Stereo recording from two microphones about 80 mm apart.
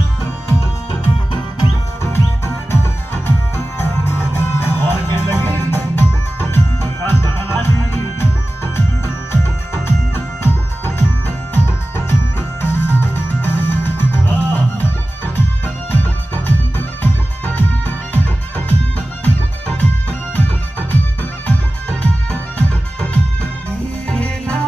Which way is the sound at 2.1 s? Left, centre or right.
Left.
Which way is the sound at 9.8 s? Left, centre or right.
Left.